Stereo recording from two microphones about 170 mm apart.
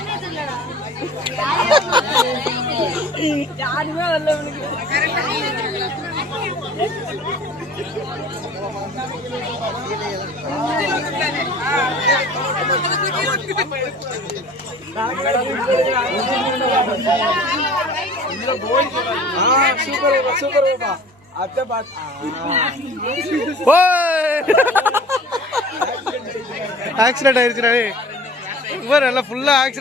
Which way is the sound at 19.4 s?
90° right.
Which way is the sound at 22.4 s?
40° right (ahead or behind).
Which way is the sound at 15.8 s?
40° right (ahead or behind).